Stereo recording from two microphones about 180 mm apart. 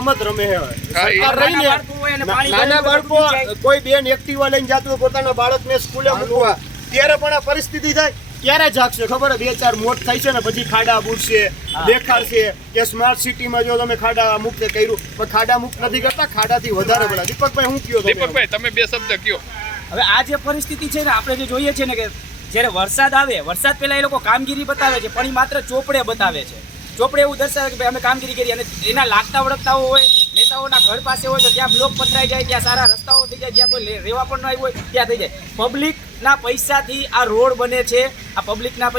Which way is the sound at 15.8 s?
50° left (ahead or behind).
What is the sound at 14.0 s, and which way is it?
Speech, 50° left (ahead or behind).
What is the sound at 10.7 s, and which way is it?
Speech, 40° left (ahead or behind).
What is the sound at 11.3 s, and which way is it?
Speech, 55° left (ahead or behind).